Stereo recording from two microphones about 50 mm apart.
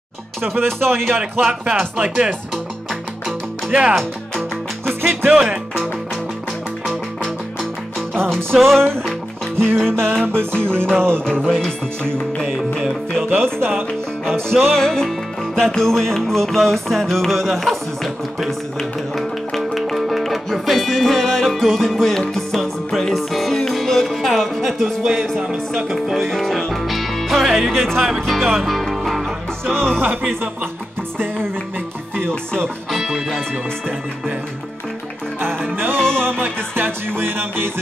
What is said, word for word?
So for this song, you gotta clap fast like this. Yeah, just keep doing it. I'm sure he remembers you in all the ways that you made him feel. Don't stop. I'm sure that the wind will blow sand over the houses at the base of the hill. Your face and hair light up golden with the sun's embrace. As you look out at those waves, I'm a sucker for you, Jill. Alright, you're getting tired, but keep going. So I freeze up, lock up and stare and make you feel so awkward as you're standing there. I know I'm like a statue when I'm gazing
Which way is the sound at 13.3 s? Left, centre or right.
Right.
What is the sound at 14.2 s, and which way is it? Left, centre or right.
Music, centre.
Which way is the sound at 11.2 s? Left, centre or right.
Centre.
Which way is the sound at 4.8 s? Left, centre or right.
Right.